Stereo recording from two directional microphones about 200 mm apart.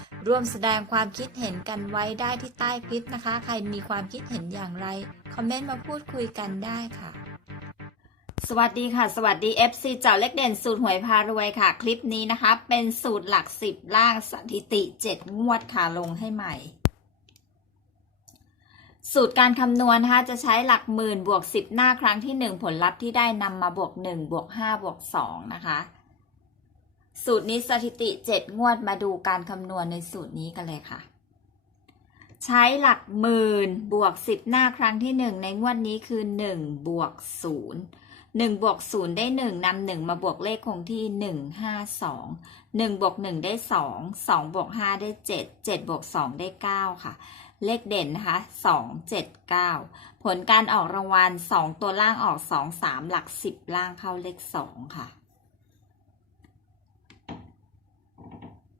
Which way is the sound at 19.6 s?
30° left (ahead or behind).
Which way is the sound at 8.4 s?
25° left (ahead or behind).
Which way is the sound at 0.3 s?
20° right (ahead or behind).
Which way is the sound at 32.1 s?
30° left (ahead or behind).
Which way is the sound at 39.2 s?
30° left (ahead or behind).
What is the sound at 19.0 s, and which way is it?
Speech, 25° left (ahead or behind).